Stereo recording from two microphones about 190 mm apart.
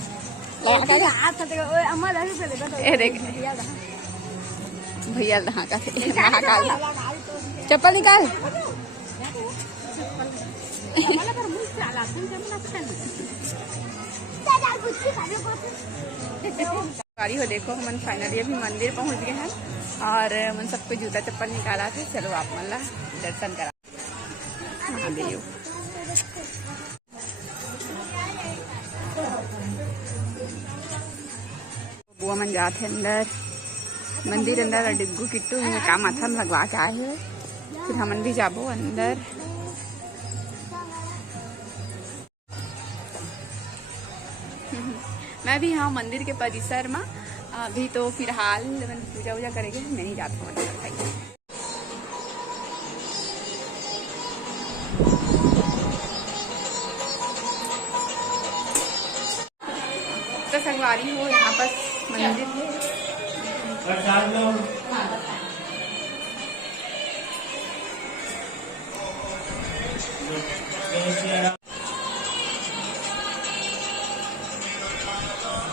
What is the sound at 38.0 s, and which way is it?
Speech, 15° left (ahead or behind).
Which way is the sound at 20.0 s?
10° left (ahead or behind).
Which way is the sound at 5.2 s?
20° left (ahead or behind).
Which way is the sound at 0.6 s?
30° left (ahead or behind).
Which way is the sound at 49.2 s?
10° left (ahead or behind).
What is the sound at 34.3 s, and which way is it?
Speech, 15° left (ahead or behind).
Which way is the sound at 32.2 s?
15° left (ahead or behind).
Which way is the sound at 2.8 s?
10° left (ahead or behind).